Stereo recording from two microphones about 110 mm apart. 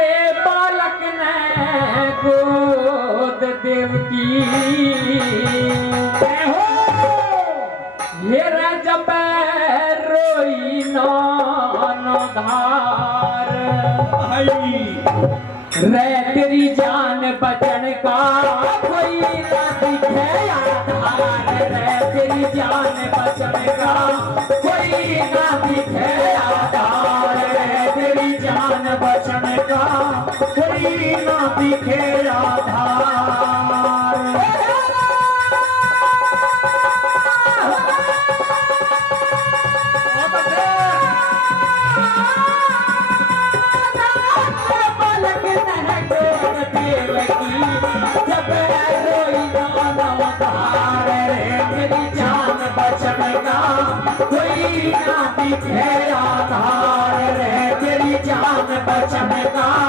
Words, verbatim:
बालक ने गोद देवकी हो हेरा जब रोई नौन धार रे तेरी जान बचन का कोई ना दिखे आधार रे तेरी जान बचन का कोई ना दिखे आधार रे तेरी जान बचन का कोई ना दिखे आधार कोई ना दिखे आधार रे तेरी जान बचन का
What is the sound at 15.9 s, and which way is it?
Music, 20° right (ahead or behind).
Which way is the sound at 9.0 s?
20° right (ahead or behind).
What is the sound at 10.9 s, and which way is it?
Music, 20° right (ahead or behind).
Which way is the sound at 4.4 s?
20° right (ahead or behind).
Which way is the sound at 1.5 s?
20° right (ahead or behind).